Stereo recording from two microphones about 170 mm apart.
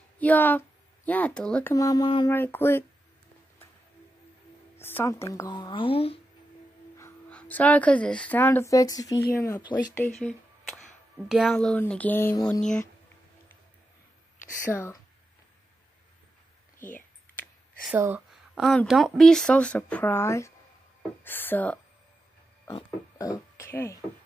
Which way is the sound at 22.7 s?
20° left (ahead or behind).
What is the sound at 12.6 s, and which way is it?
Speech, 5° left (ahead or behind).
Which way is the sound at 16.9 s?
10° left (ahead or behind).